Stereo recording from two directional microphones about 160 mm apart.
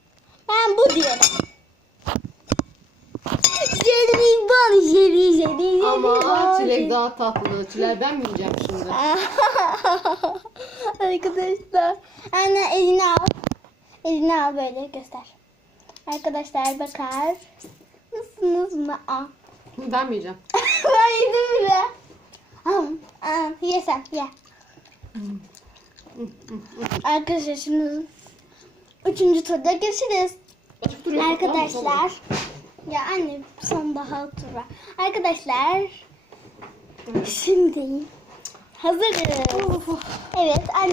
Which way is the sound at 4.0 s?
Centre (ahead or behind).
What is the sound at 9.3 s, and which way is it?
Speech, 25° left (ahead or behind).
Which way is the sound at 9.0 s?
50° left (ahead or behind).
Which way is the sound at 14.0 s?
15° left (ahead or behind).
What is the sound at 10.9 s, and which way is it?
A woman's voice, centre (ahead or behind).